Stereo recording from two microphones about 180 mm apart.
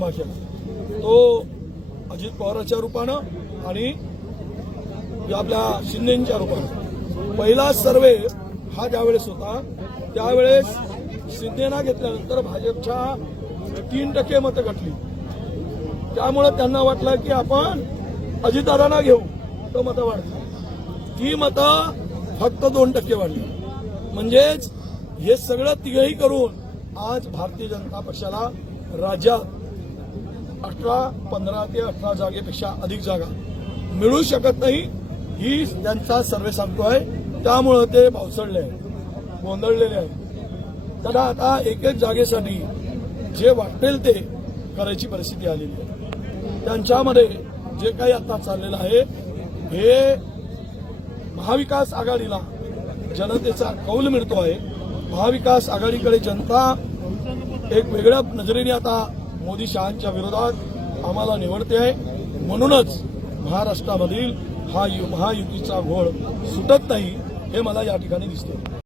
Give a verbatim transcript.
तो अजित पवारांच्या रूपानं आणि आपल्या शिंदेच्या रूपानं पहिला सर्वे हा ज्यावेळेस होता त्यावेळेस शिंदेना घेतल्यानंतर भाजपच्या तीन टक्के मतं घटली. त्यामुळे त्यांना वाटलं की आपण अजितदादांना घेऊ तर मतं वाढली. ती मतं फक्त दोन टक्के वाढली. म्हणजेच हे सगळं तिघही करून आज भारतीय जनता पक्षाला राज्यात अठरा पंधरा ते अठरा जागेपेक्षा अधिक जागा मिळू शकत नाही ही त्यांचा सर्वे सांगतोय. त्यामुळे ते भावसडले आहेत, गोंधळलेले आहेत. त्यांना आता एक एक जागेसाठी जे वाटेल ते करायची परिस्थिती आलेली आहे. त्यांच्यामध्ये जे काही आता चाललेलं आहे हे महाविकास आघाडीला जनतेचा कौल मिळतो आहे. महाविकास आघाडीकडे जनता एक वेगळ्या नजरेने आता मोदी शहांच्या विरोधात आम्हाला निवडते आहे. म्हणूनच महाराष्ट्रामधील हा महायुतीचा घोळ सुटत नाही हे मला या ठिकाणी दिसते.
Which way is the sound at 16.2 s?
10° left (ahead or behind).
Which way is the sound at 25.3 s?
15° left (ahead or behind).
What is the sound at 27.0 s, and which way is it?
Speech, 10° left (ahead or behind).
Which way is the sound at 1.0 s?
5° left (ahead or behind).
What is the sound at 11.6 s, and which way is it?
Speech, 5° left (ahead or behind).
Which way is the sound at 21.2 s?
10° left (ahead or behind).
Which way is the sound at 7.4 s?
15° left (ahead or behind).